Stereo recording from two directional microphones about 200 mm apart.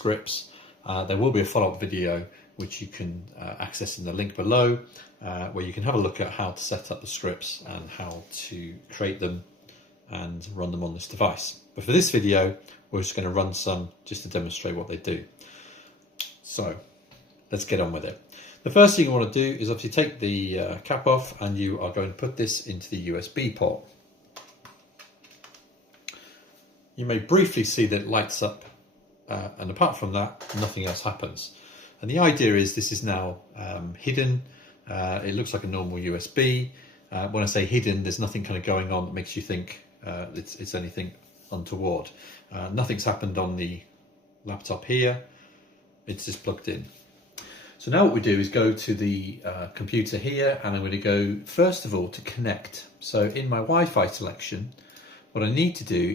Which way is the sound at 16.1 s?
40° left (ahead or behind).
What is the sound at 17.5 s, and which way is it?
Speech, 35° left (ahead or behind).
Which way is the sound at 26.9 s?
30° left (ahead or behind).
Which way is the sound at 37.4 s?
40° left (ahead or behind).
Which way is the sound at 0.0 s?
25° left (ahead or behind).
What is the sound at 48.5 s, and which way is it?
Speech, 60° left (ahead or behind).